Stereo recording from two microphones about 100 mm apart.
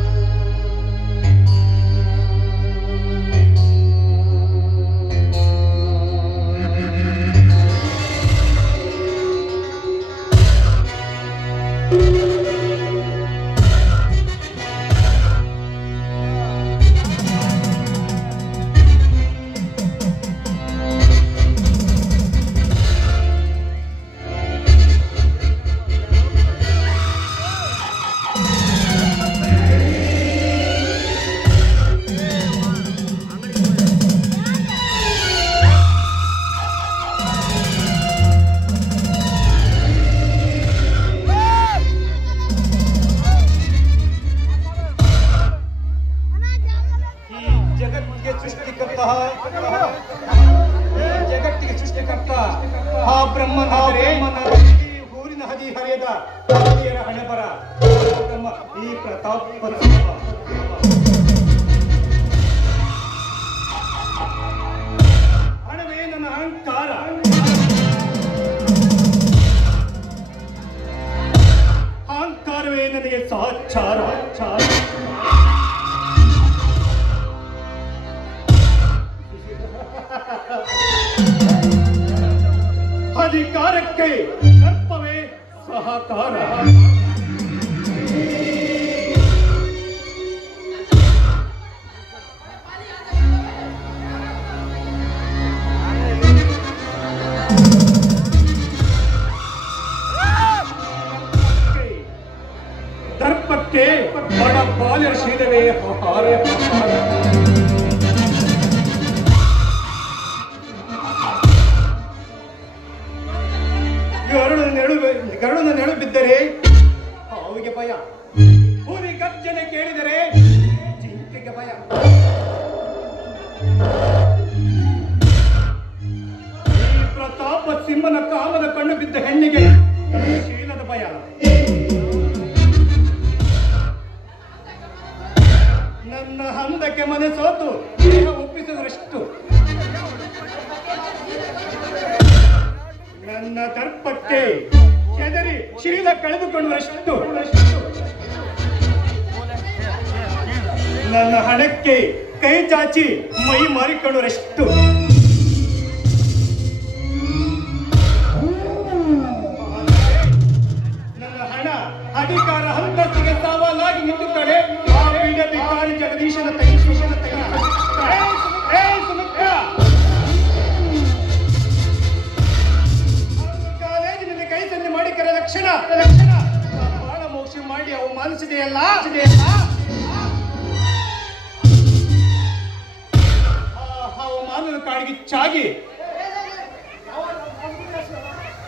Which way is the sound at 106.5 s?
70° left (ahead or behind).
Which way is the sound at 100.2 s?
5° left (ahead or behind).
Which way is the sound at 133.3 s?
80° left.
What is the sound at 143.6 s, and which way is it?
A man's voice, 55° left (ahead or behind).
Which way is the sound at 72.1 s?
55° left (ahead or behind).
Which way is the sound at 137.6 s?
60° left (ahead or behind).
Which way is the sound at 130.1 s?
65° left (ahead or behind).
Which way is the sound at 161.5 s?
45° left (ahead or behind).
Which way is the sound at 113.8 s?
65° left (ahead or behind).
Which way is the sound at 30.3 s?
5° left (ahead or behind).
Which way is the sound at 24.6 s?
15° left (ahead or behind).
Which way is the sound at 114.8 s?
50° left (ahead or behind).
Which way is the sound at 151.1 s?
40° left (ahead or behind).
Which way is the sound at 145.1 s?
50° left (ahead or behind).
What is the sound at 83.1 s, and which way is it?
Music, 50° left (ahead or behind).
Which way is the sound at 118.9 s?
55° left (ahead or behind).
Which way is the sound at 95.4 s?
5° left (ahead or behind).